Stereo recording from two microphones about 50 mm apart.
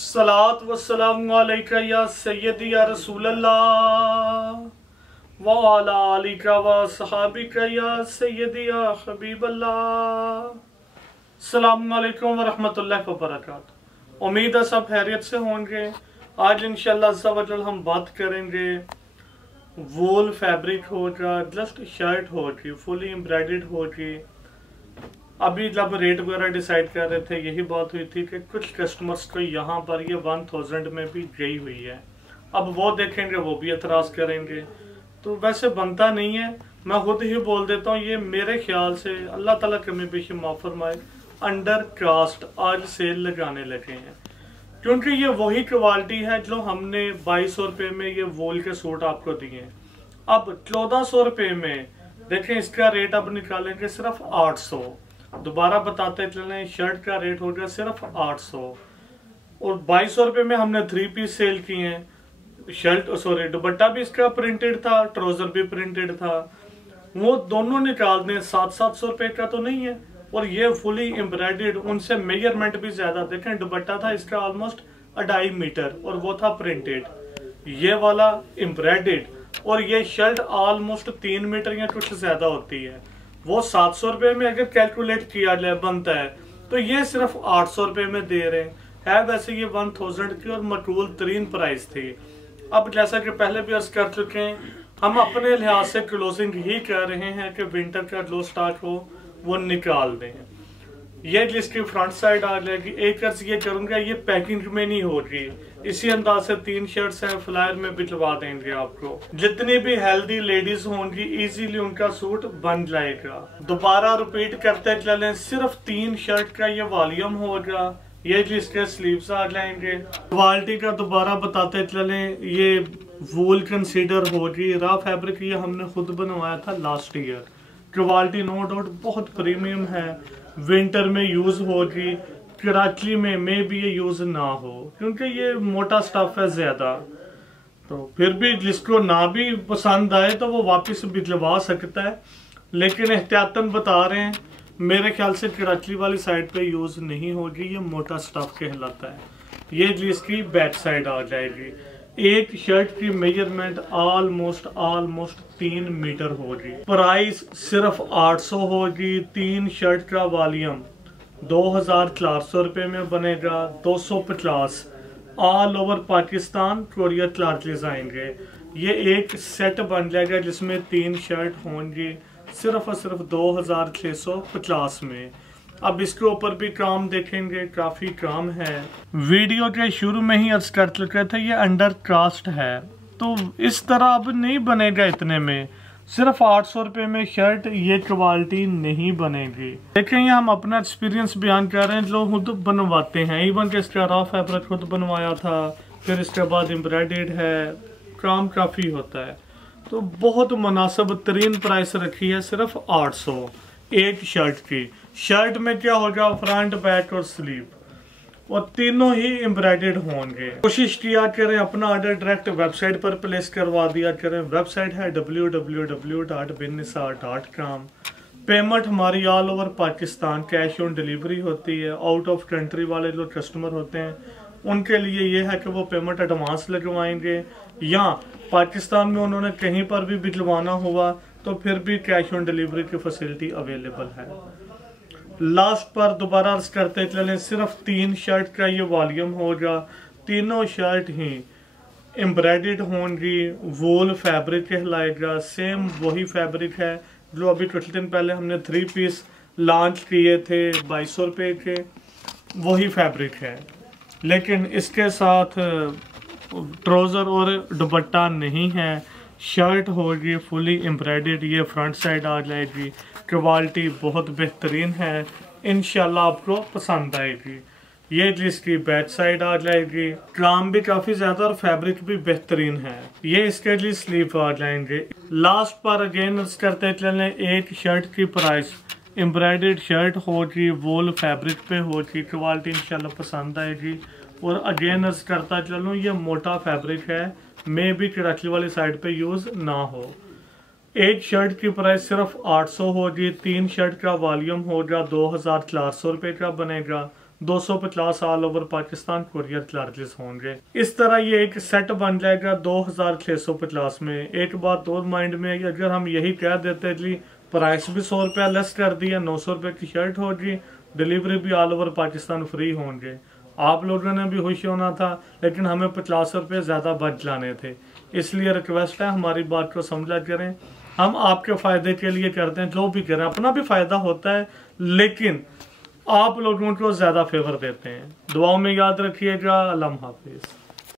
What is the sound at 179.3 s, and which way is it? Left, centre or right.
Speech, centre.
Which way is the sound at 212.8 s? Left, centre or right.
Centre.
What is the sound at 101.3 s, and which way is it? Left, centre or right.
A man's voice, centre.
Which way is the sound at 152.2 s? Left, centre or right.
Centre.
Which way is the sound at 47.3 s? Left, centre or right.
Centre.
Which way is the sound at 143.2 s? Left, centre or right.
Centre.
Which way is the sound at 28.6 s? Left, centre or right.
Centre.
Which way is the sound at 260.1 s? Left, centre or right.
Centre.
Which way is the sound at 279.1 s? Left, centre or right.
Centre.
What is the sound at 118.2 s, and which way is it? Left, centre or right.
A man's voice, centre.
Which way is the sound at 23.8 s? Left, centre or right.
Centre.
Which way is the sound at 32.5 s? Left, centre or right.
Centre.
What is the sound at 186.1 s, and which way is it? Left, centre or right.
Speech, right.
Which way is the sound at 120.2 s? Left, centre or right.
Centre.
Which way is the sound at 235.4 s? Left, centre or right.
Centre.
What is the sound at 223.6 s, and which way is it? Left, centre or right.
A man's voice, centre.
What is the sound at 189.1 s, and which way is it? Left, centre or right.
A man's voice, right.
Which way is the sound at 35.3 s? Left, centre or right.
Centre.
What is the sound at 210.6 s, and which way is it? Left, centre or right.
Speech, centre.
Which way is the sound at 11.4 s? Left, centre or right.
Centre.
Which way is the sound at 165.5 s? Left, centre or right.
Centre.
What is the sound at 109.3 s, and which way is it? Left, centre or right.
A man's voice, centre.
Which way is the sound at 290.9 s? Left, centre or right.
Right.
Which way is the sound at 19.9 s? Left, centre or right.
Centre.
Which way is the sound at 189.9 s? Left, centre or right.
Centre.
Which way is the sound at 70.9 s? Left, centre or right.
Centre.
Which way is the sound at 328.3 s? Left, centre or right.
Centre.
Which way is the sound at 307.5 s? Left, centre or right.
Centre.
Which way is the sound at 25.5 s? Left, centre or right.
Centre.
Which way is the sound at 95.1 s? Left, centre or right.
Centre.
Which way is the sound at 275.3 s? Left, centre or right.
Centre.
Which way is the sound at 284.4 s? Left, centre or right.
Centre.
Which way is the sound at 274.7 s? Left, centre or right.
Centre.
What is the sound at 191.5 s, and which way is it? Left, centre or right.
Speech, centre.